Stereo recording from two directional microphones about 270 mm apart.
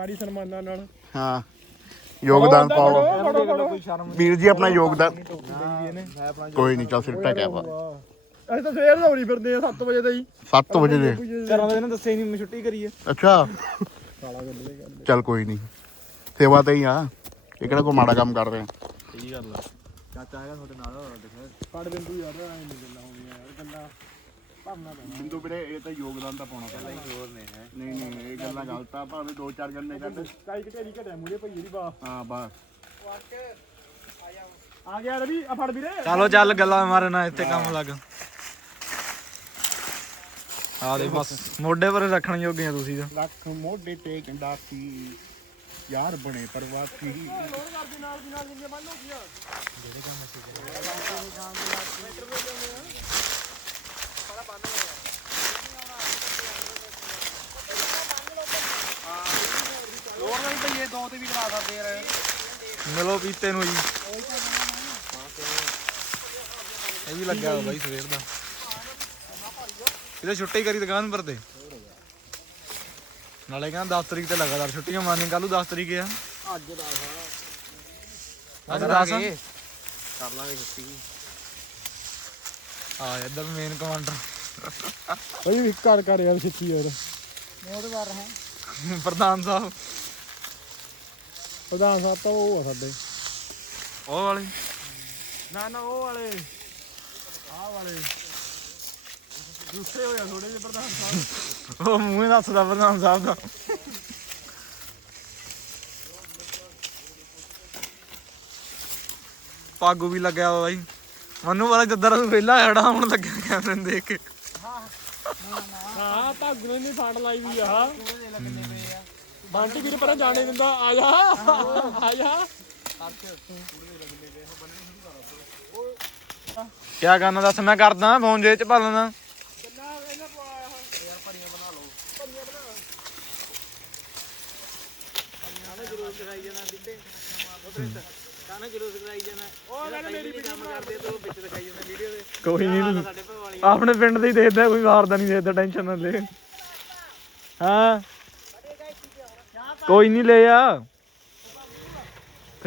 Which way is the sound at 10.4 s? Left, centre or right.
Centre.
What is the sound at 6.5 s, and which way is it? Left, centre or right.
Speech, centre.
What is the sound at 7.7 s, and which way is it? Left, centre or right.
Speech, right.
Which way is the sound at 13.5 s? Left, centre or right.
Right.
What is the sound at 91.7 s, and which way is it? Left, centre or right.
Speech, left.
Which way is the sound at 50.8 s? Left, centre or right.
Centre.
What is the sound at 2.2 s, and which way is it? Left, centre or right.
Speech, centre.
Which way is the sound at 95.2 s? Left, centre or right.
Right.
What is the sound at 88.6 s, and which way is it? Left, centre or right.
Speech, centre.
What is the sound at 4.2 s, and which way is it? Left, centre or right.
Speech, centre.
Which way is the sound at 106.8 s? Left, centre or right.
Right.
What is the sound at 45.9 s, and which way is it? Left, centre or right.
Speech, right.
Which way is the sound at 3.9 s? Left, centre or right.
Centre.